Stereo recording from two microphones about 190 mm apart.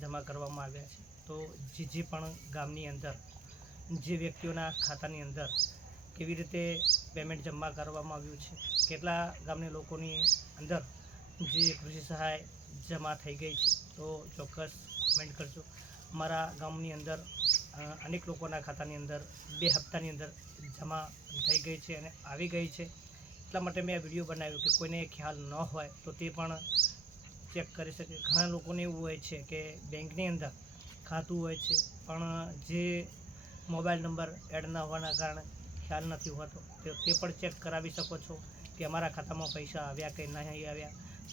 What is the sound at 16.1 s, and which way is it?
Speech, 5° right (ahead or behind).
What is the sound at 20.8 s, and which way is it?
Bird, 5° right (ahead or behind).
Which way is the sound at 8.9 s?
5° right (ahead or behind).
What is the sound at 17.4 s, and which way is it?
Bird, 20° right (ahead or behind).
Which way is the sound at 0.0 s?
5° right (ahead or behind).